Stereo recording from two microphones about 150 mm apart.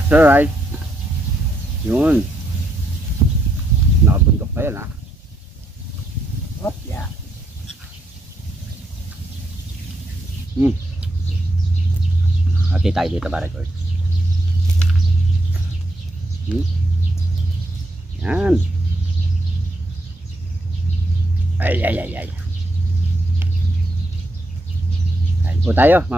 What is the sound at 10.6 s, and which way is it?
Chicken, centre (ahead or behind).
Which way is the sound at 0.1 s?
10° right (ahead or behind).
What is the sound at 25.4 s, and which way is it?
Speech, 10° right (ahead or behind).